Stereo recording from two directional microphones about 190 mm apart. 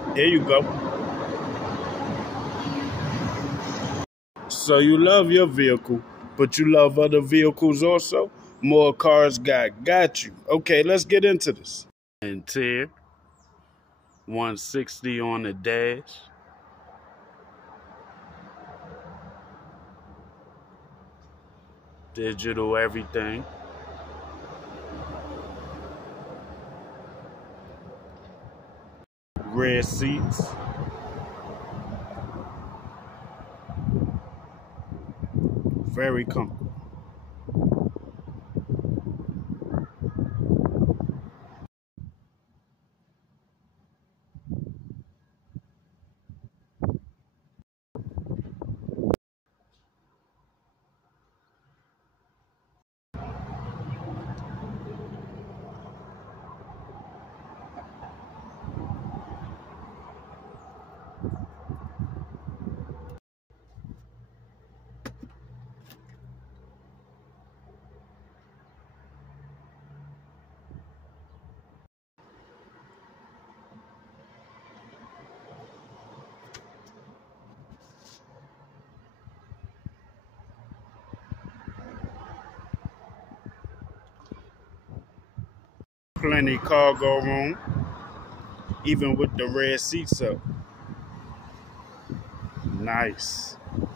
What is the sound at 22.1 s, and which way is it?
Speech, 10° left (ahead or behind).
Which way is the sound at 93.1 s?
15° right (ahead or behind).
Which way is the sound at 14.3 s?
Centre (ahead or behind).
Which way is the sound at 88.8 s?
Centre (ahead or behind).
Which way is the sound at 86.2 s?
Centre (ahead or behind).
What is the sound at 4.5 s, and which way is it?
Speech, 25° left (ahead or behind).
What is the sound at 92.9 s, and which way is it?
Speech, centre (ahead or behind).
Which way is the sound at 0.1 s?
5° right (ahead or behind).